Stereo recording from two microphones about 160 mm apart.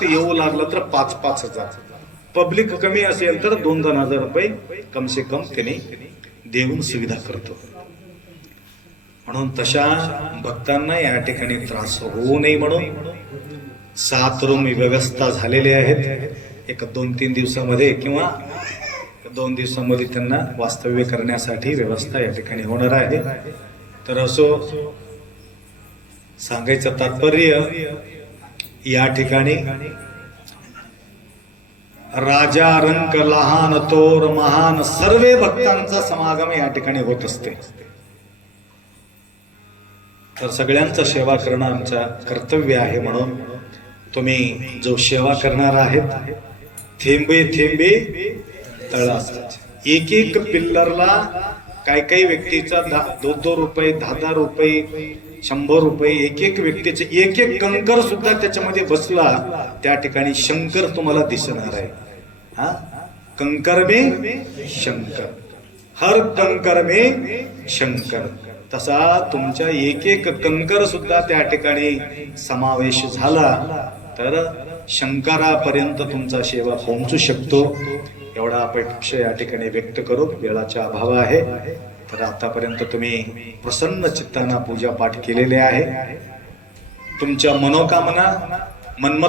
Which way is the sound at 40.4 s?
50° right (ahead or behind).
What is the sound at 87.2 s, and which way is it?
A man's voice, 50° right (ahead or behind).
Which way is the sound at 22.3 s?
50° right (ahead or behind).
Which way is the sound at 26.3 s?
50° right (ahead or behind).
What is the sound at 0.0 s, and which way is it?
A man's voice, 50° right (ahead or behind).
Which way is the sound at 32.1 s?
50° right (ahead or behind).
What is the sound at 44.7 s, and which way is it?
A man's voice, 50° right (ahead or behind).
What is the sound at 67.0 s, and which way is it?
A man's voice, 50° right (ahead or behind).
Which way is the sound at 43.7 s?
50° right (ahead or behind).